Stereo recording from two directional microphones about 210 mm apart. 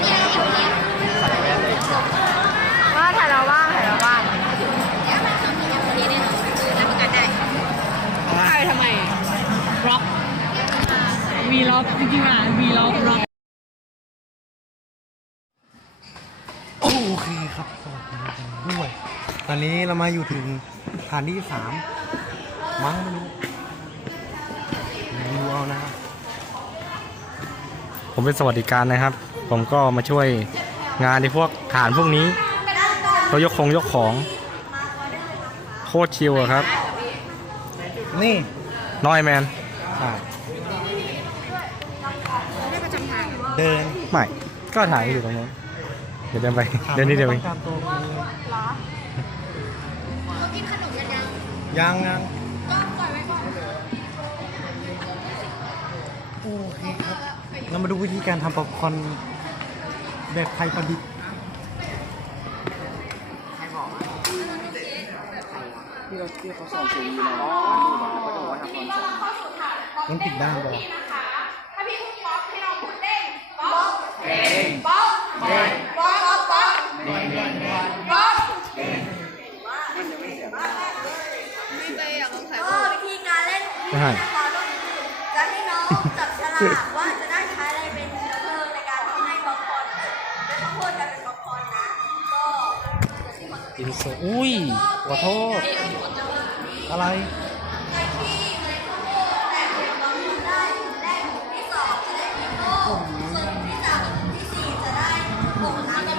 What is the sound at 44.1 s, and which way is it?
Speech, 20° right (ahead or behind).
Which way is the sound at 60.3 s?
20° right (ahead or behind).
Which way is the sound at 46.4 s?
15° right (ahead or behind).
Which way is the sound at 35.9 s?
Centre (ahead or behind).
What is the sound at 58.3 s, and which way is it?
Speech, 15° right (ahead or behind).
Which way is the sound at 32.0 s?
10° right (ahead or behind).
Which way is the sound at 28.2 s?
5° left (ahead or behind).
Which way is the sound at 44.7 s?
10° right (ahead or behind).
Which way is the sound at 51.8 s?
40° left (ahead or behind).